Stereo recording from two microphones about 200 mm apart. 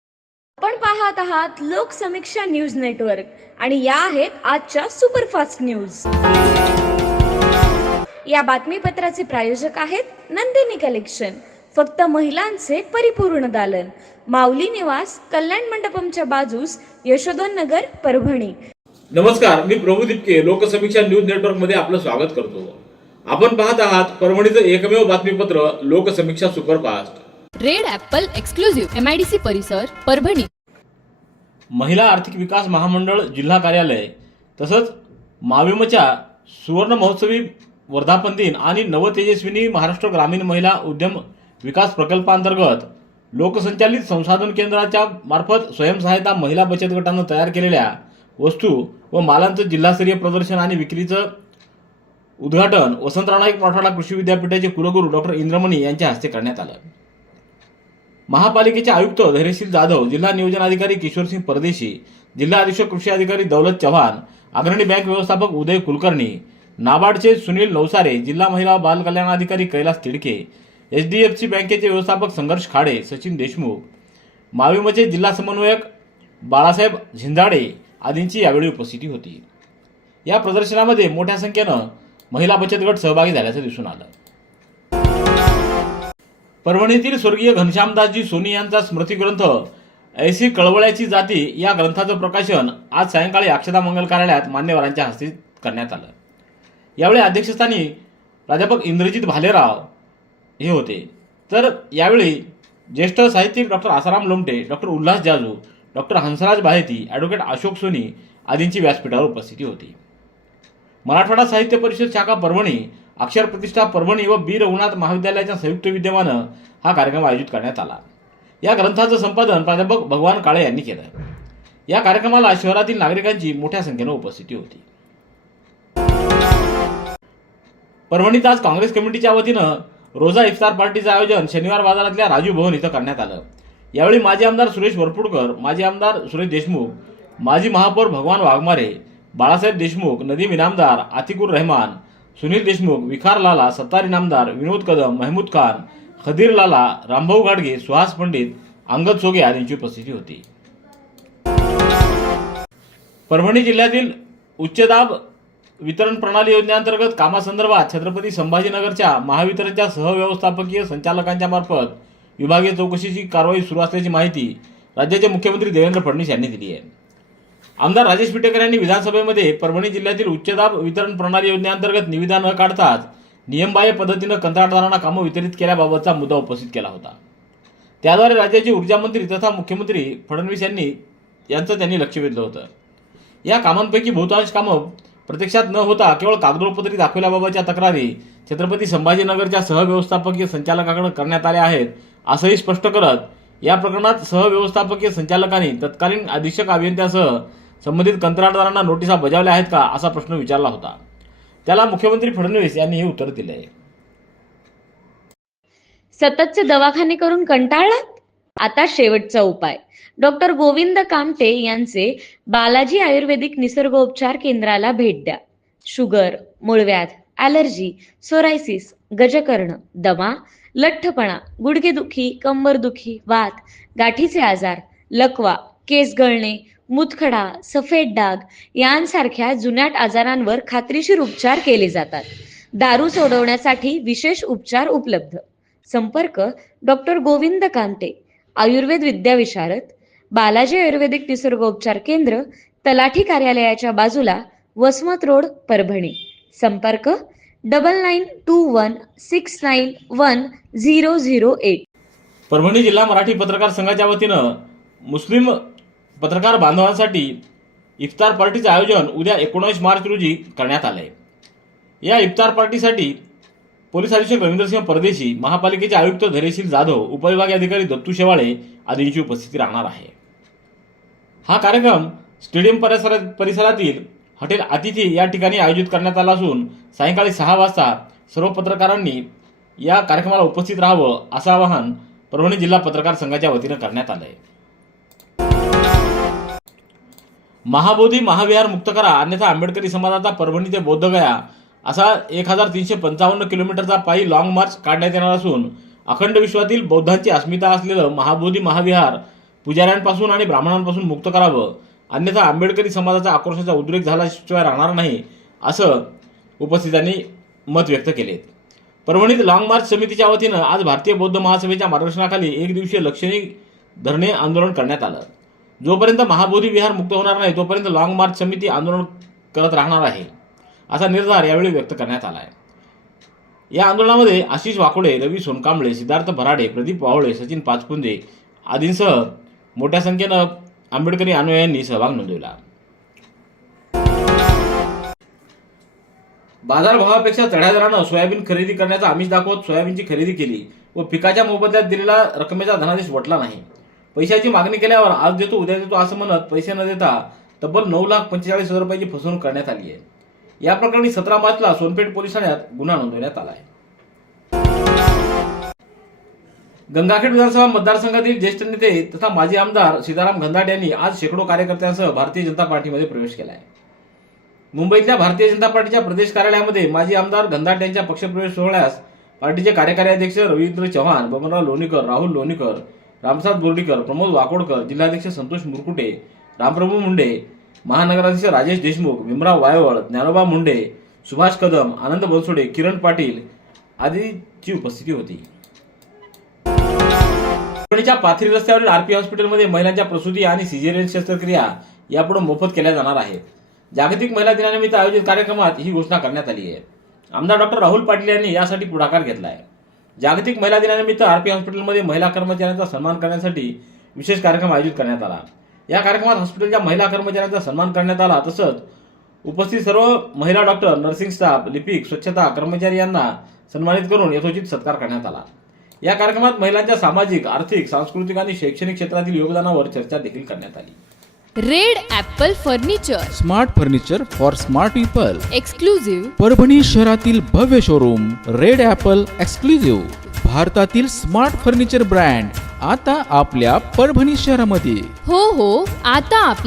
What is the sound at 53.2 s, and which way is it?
Speech, 35° right (ahead or behind).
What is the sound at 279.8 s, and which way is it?
Speech, 40° right (ahead or behind).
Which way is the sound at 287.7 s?
35° right (ahead or behind).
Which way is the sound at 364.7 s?
50° right (ahead or behind).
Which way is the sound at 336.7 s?
50° right (ahead or behind).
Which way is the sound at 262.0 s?
40° right (ahead or behind).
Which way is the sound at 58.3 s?
40° right (ahead or behind).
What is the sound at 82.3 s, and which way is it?
A man's voice, 40° right (ahead or behind).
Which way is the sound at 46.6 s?
35° right (ahead or behind).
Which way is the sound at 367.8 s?
50° right (ahead or behind).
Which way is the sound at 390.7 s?
45° right (ahead or behind).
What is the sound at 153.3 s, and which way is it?
A man's voice, 40° right (ahead or behind).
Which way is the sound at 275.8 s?
35° right (ahead or behind).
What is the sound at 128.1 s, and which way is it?
A man's voice, 35° right (ahead or behind).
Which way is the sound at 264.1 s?
35° right (ahead or behind).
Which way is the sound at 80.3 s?
35° right (ahead or behind).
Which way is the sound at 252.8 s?
35° right (ahead or behind).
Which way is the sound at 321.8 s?
35° right (ahead or behind).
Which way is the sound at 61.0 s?
35° right (ahead or behind).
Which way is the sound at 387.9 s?
45° right (ahead or behind).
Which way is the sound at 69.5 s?
30° right (ahead or behind).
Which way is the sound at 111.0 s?
35° right (ahead or behind).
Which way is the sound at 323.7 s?
35° right (ahead or behind).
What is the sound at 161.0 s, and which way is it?
A man's voice, 35° right (ahead or behind).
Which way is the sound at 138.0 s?
40° right (ahead or behind).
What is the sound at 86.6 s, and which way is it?
A man's voice, 40° right (ahead or behind).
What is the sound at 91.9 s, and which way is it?
Speech, 40° right (ahead or behind).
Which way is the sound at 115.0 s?
35° right (ahead or behind).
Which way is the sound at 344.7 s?
50° right (ahead or behind).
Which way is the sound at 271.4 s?
40° right (ahead or behind).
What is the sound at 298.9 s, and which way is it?
A man's voice, 40° right (ahead or behind).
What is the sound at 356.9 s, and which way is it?
A man's voice, 50° right (ahead or behind).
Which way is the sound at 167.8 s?
35° right (ahead or behind).